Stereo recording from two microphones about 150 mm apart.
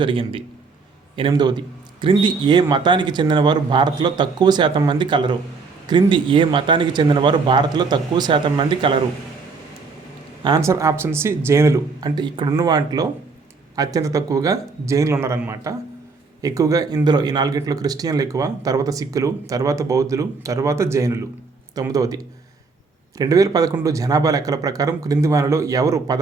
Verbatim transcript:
జరిగింది. ఎనిమిదవది, క్రింది ఏ మతానికి చెందినవారు భారత్లో తక్కువ శాతం మంది కలరు? క్రింది ఏ మతానికి చెందినవారు భారత్లో తక్కువ శాతం మంది కలరు? Answer option C జైనులు. అంటే ఇక్కడున్న వాటిలో అత్యంత తక్కువగా జైనులు ఉన్నారనమాట. ఎక్కువగా ఇందులో ఈ నాలుగింటిలో క్రిస్టియన్లు ఎక్కువ, తర్వాత సిక్కులు, తర్వాత బౌద్ధులు, తర్వాత జైనులు. తొమ్మిదవది, రెండు వేల పదకొండు జనాభా లెక్కల ప్రకారం క్రింది వానిలో ఎవరు పద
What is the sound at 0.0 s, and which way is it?
A man's voice, 35° right (ahead or behind).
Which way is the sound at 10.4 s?
25° right (ahead or behind).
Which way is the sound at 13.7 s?
25° right (ahead or behind).